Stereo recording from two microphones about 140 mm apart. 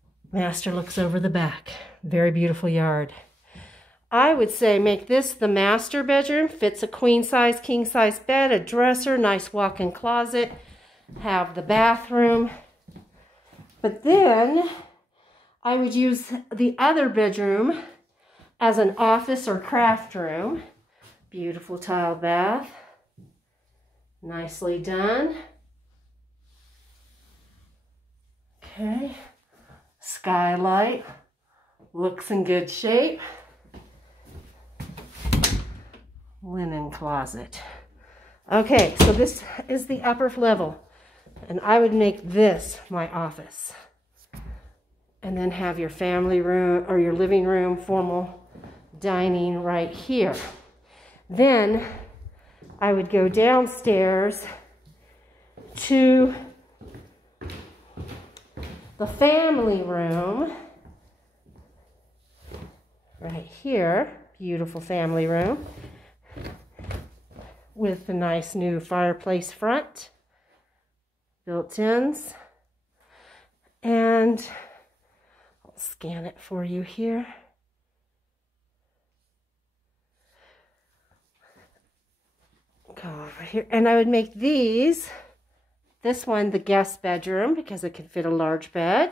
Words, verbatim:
Master looks over the back. Very beautiful yard. I would say make this the master bedroom. Fits a queen size, king size bed, a dresser, nice walk-in closet, have the bathroom. But then I would use the other bedroom as an office or craft room. Beautiful tile bath. Nicely done. Okay. Skylight. Looks in good shape. Linen closet. Okay, so this is the upper level. And I would make this my office. And then have your family room or your living room, formal dining right here. Then I would go downstairs to the family room right here. Beautiful family room with the nice new fireplace front, built-ins, and I'll scan it for you here. Go over here, and I would make these, this one the guest bedroom because it can fit a large bed.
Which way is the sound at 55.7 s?
15° left (ahead or behind).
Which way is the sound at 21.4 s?
20° right (ahead or behind).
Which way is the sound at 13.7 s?
20° left (ahead or behind).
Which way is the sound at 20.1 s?
20° left (ahead or behind).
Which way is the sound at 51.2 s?
25° left (ahead or behind).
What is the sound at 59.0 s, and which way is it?
A woman's voice, 20° left (ahead or behind).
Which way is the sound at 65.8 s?
5° left (ahead or behind).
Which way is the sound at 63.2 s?
20° left (ahead or behind).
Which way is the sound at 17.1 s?
10° right (ahead or behind).